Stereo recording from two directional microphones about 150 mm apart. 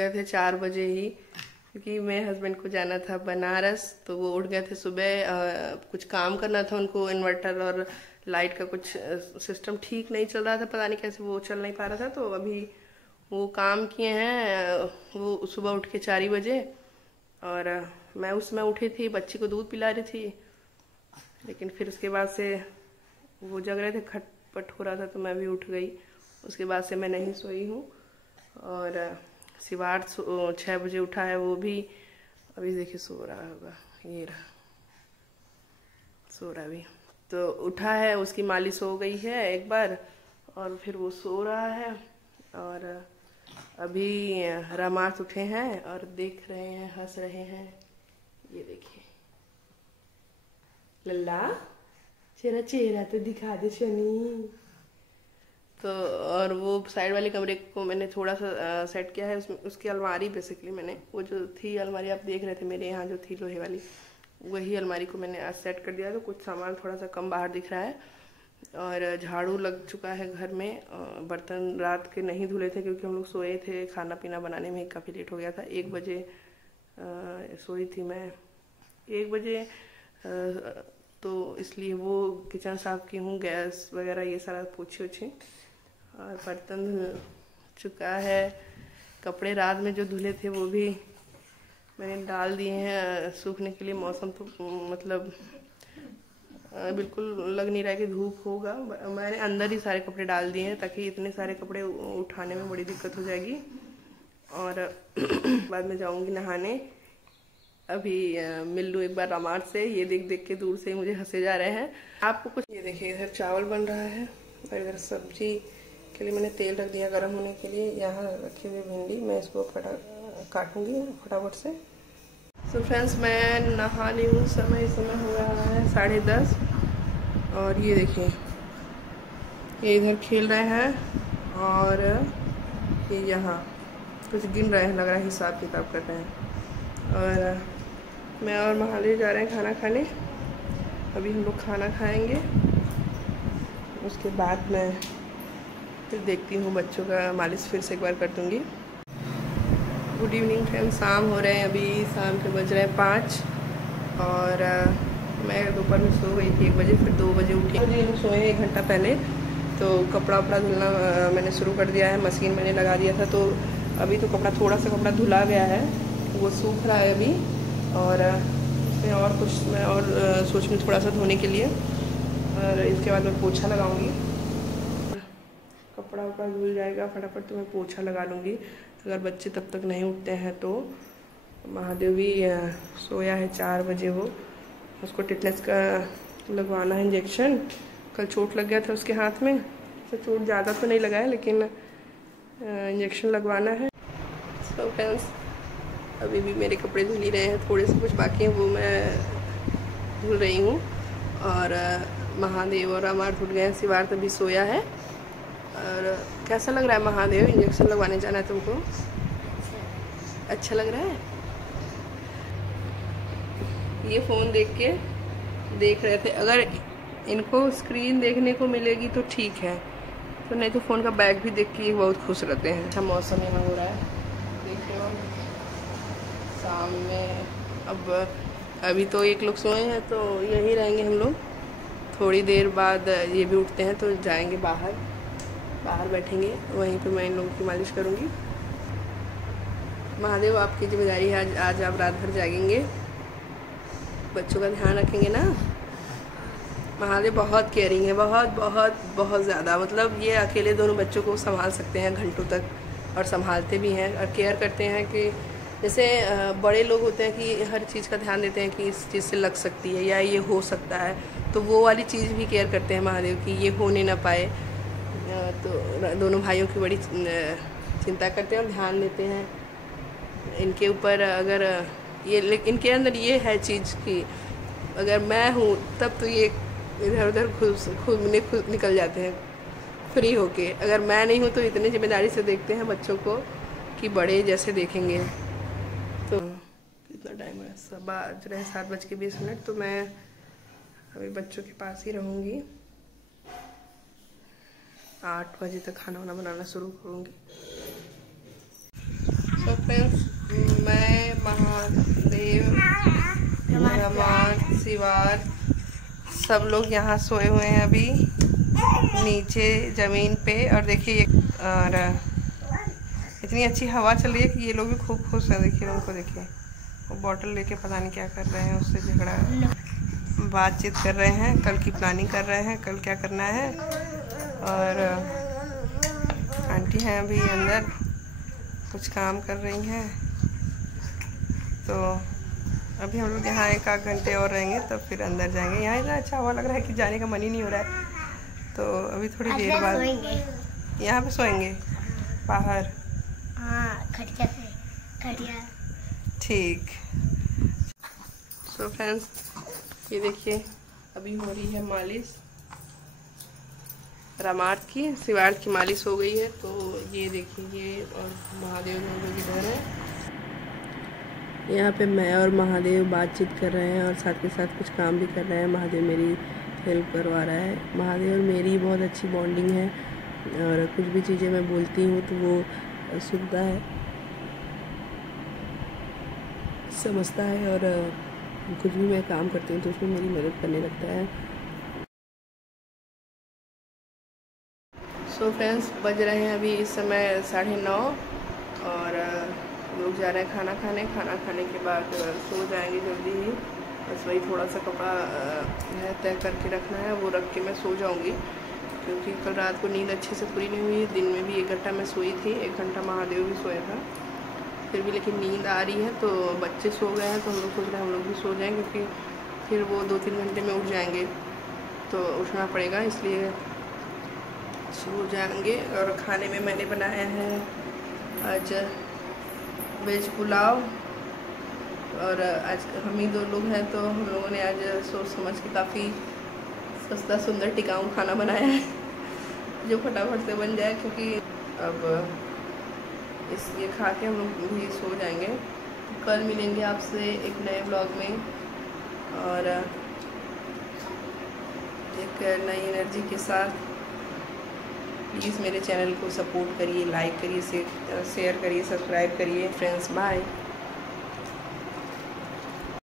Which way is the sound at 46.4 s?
35° left (ahead or behind).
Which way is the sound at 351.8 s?
50° right (ahead or behind).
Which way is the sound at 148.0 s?
Centre (ahead or behind).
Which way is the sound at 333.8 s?
Centre (ahead or behind).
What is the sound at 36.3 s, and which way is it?
Speech, 10° right (ahead or behind).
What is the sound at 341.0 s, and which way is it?
Speech, centre (ahead or behind).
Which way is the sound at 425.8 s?
5° left (ahead or behind).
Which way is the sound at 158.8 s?
15° right (ahead or behind).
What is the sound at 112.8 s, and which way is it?
A woman's voice, 20° right (ahead or behind).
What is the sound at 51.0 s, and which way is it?
Speech, 45° left (ahead or behind).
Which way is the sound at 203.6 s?
15° right (ahead or behind).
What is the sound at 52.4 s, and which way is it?
Speech, 50° left (ahead or behind).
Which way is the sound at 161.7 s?
15° right (ahead or behind).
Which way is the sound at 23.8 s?
10° right (ahead or behind).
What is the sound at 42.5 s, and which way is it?
Speech, 25° right (ahead or behind).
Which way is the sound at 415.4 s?
Centre (ahead or behind).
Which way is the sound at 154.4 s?
Centre (ahead or behind).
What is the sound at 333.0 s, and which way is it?
Speech, 5° left (ahead or behind).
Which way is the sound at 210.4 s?
Centre (ahead or behind).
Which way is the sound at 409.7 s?
5° right (ahead or behind).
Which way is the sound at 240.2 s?
25° left (ahead or behind).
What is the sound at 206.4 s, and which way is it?
Speech, 5° right (ahead or behind).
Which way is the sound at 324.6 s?
5° right (ahead or behind).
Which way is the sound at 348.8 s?
5° right (ahead or behind).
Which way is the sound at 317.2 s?
10° left (ahead or behind).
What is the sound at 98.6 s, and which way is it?
Speech, 20° right (ahead or behind).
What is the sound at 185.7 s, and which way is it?
Speech, 20° right (ahead or behind).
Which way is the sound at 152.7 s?
Centre (ahead or behind).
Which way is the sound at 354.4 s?
5° right (ahead or behind).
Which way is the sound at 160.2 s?
20° right (ahead or behind).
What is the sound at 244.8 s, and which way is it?
Speech, 5° left (ahead or behind).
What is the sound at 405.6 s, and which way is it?
Speech, 5° left (ahead or behind).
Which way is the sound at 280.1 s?
5° left (ahead or behind).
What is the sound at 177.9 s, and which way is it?
Speech, 10° right (ahead or behind).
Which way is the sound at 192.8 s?
5° right (ahead or behind).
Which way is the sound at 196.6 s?
5° right (ahead or behind).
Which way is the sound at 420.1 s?
5° left (ahead or behind).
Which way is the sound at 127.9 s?
25° right (ahead or behind).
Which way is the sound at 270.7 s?
Centre (ahead or behind).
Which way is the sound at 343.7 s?
15° right (ahead or behind).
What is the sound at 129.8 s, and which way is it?
Speech, 55° right (ahead or behind).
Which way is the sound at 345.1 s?
15° right (ahead or behind).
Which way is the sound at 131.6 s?
25° left (ahead or behind).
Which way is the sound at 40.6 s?
5° left (ahead or behind).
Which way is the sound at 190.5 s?
20° right (ahead or behind).